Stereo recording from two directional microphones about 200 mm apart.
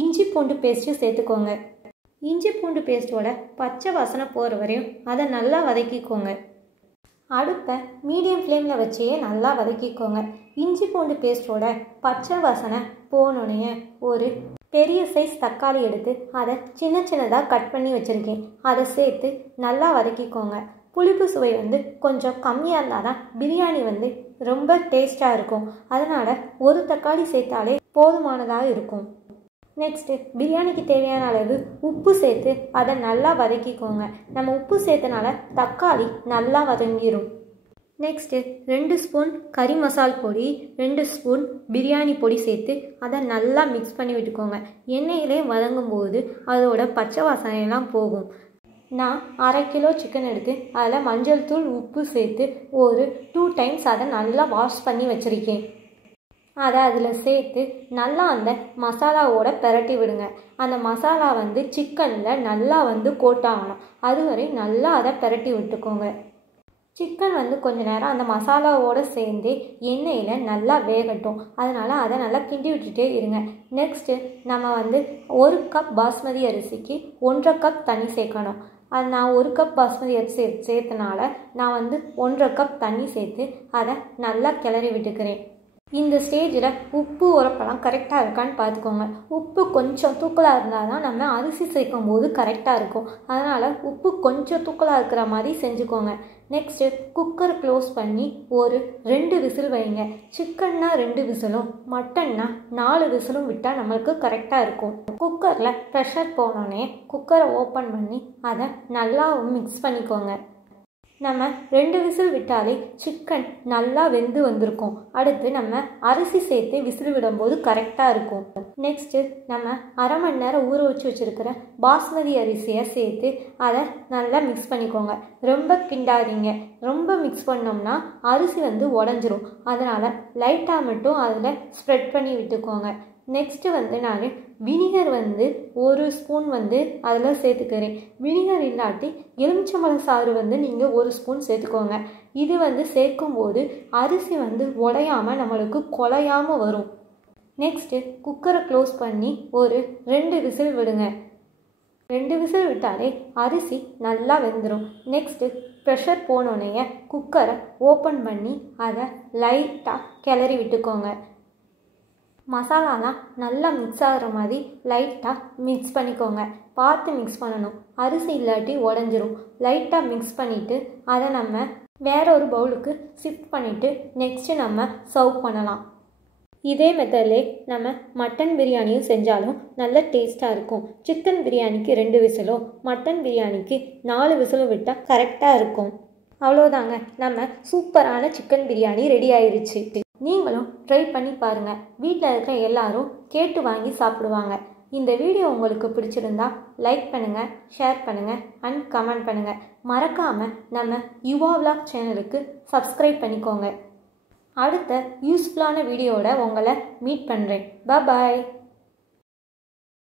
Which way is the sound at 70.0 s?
10° right (ahead or behind).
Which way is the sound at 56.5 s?
10° right (ahead or behind).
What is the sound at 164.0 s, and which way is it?
A woman's voice, 10° right (ahead or behind).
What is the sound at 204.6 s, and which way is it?
A woman's voice, 10° right (ahead or behind).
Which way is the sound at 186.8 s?
15° right (ahead or behind).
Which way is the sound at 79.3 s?
10° right (ahead or behind).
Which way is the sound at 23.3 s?
10° right (ahead or behind).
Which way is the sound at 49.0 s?
10° right (ahead or behind).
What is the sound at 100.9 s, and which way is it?
A woman's voice, 10° right (ahead or behind).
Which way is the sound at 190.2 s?
10° right (ahead or behind).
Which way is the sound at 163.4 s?
10° right (ahead or behind).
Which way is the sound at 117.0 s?
10° right (ahead or behind).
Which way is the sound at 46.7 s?
10° right (ahead or behind).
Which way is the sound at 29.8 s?
15° right (ahead or behind).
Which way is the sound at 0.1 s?
10° right (ahead or behind).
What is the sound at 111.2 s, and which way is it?
A woman's voice, 15° right (ahead or behind).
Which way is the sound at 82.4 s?
10° right (ahead or behind).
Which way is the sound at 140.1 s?
10° right (ahead or behind).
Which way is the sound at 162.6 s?
10° right (ahead or behind).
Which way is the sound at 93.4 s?
10° right (ahead or behind).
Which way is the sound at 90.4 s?
10° right (ahead or behind).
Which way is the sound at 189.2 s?
25° left (ahead or behind).